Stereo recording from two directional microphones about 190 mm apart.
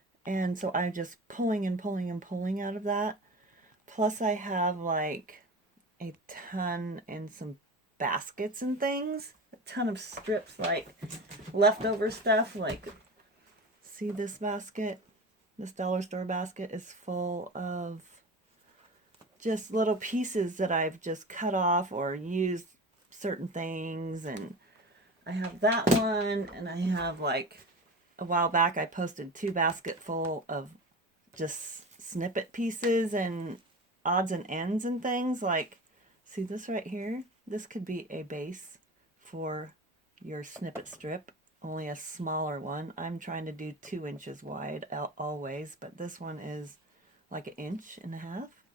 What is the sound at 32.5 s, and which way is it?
Speech, 45° right (ahead or behind).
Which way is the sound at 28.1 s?
45° right (ahead or behind).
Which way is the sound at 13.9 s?
45° right (ahead or behind).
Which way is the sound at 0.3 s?
45° right (ahead or behind).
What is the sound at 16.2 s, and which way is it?
Speech, 40° right (ahead or behind).